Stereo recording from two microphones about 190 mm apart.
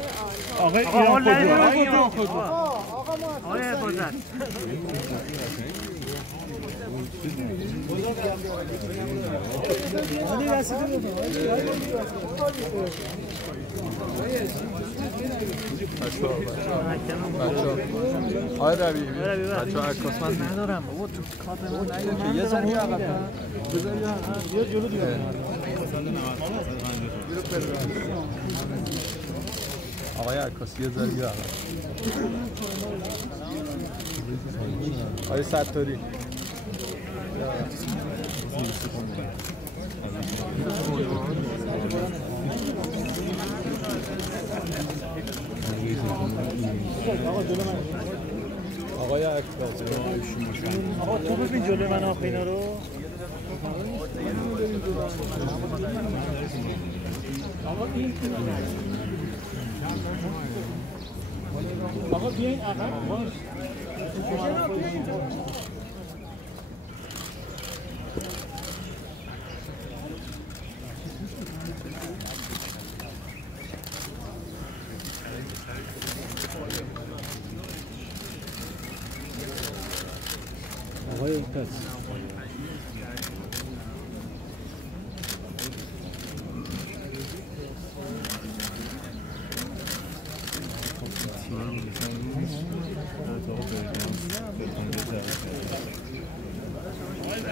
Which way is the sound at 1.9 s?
35° right (ahead or behind).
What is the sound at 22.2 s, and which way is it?
Speech, 5° right (ahead or behind).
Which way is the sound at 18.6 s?
15° left (ahead or behind).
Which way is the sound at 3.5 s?
5° left (ahead or behind).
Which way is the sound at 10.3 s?
45° right (ahead or behind).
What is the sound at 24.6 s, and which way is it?
Speech, 25° right (ahead or behind).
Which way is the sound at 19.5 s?
5° left (ahead or behind).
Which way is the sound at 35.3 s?
25° right (ahead or behind).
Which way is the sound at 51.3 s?
40° right (ahead or behind).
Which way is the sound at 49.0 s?
35° right (ahead or behind).